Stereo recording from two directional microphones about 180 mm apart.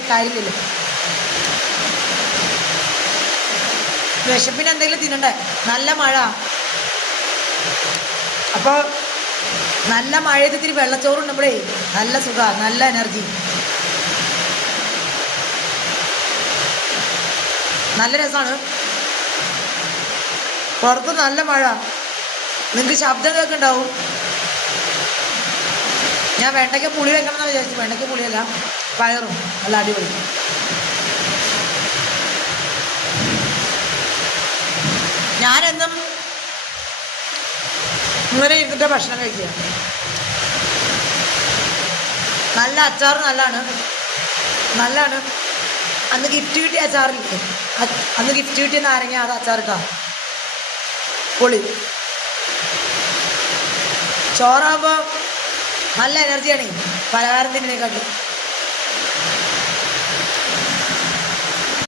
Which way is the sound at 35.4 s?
25° right (ahead or behind).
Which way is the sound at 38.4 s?
25° right (ahead or behind).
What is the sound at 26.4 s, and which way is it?
A man's voice, 25° right (ahead or behind).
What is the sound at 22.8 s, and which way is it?
A man's voice, 25° right (ahead or behind).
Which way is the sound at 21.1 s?
25° right (ahead or behind).